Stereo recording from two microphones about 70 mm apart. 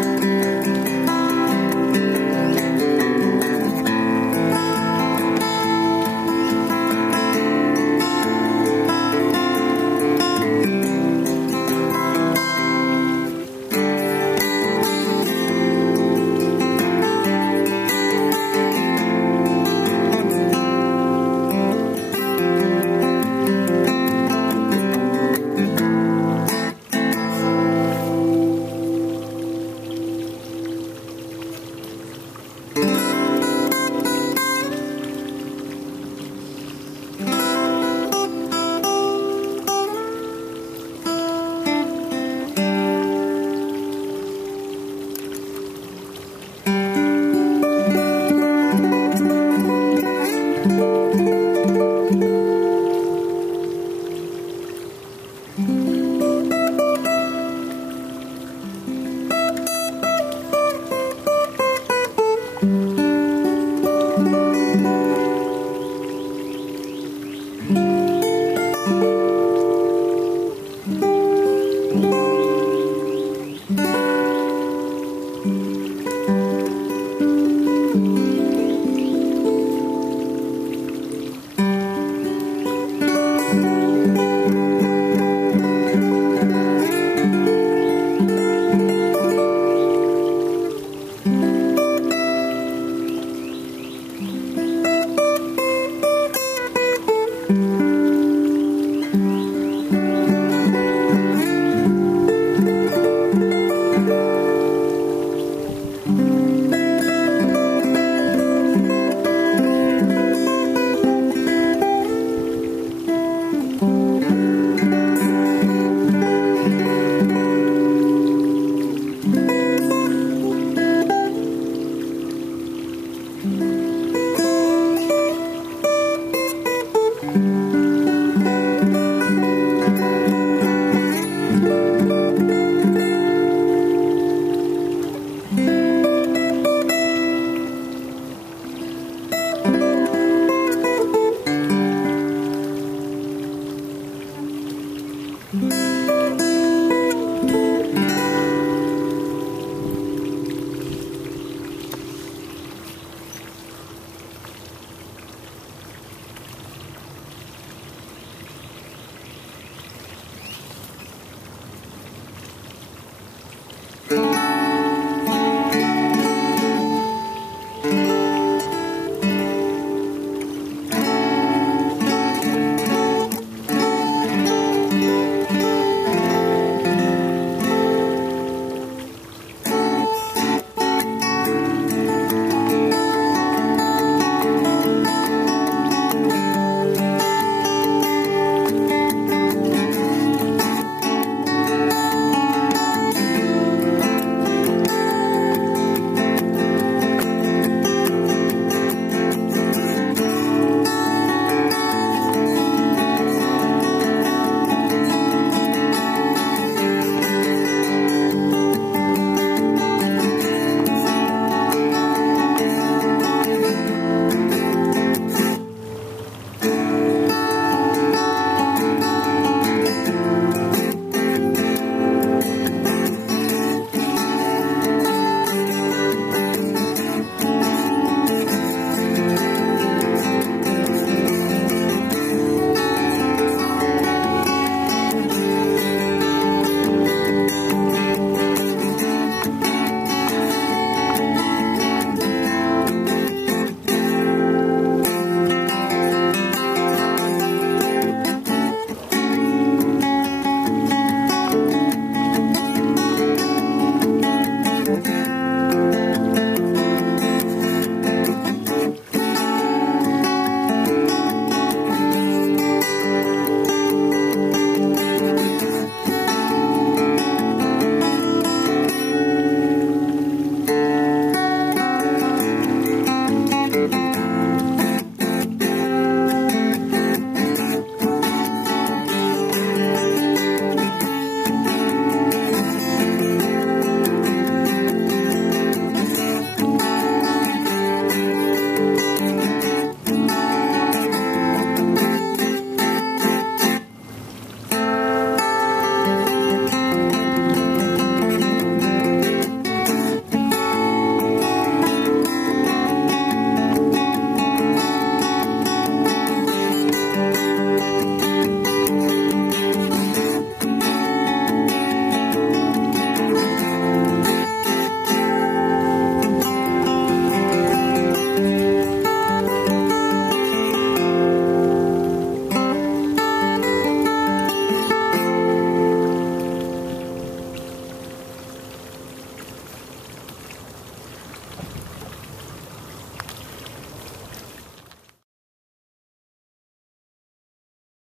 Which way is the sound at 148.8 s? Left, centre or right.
Left.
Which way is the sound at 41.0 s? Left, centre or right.
Left.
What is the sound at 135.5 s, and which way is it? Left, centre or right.
Music, left.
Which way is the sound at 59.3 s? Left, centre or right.
Left.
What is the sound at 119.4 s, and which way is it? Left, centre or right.
Music, left.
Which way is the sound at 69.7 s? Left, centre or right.
Left.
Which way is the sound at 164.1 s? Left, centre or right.
Left.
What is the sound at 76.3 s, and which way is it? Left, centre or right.
Music, left.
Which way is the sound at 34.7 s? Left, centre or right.
Left.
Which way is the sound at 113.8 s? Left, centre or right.
Left.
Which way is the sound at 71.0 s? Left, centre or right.
Left.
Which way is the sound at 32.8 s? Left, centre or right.
Left.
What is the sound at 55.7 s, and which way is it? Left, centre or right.
Music, left.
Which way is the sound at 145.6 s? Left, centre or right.
Left.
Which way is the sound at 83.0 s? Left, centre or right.
Left.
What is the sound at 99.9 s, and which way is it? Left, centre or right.
Music, left.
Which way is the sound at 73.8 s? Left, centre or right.
Left.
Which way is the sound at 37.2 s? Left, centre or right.
Left.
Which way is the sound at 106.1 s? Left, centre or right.
Left.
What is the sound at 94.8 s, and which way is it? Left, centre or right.
Music, left.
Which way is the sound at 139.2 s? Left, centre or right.
Left.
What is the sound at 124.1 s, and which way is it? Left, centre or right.
Music, left.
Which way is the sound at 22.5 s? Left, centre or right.
Left.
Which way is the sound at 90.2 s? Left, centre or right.
Left.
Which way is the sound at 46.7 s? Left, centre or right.
Left.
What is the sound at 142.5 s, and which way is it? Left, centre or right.
Rain on surface, left.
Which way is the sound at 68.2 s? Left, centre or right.
Left.